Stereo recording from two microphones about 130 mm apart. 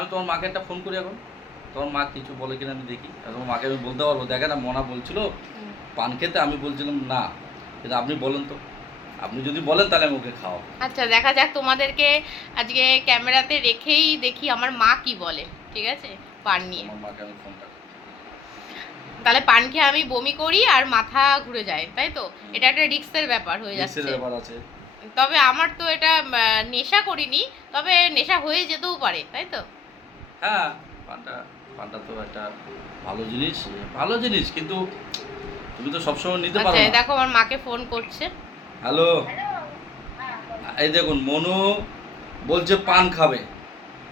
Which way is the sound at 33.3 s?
20° right (ahead or behind).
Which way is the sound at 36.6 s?
Centre (ahead or behind).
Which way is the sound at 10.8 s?
5° right (ahead or behind).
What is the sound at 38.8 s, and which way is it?
Speech, 25° right (ahead or behind).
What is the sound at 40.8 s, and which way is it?
Speech, 20° right (ahead or behind).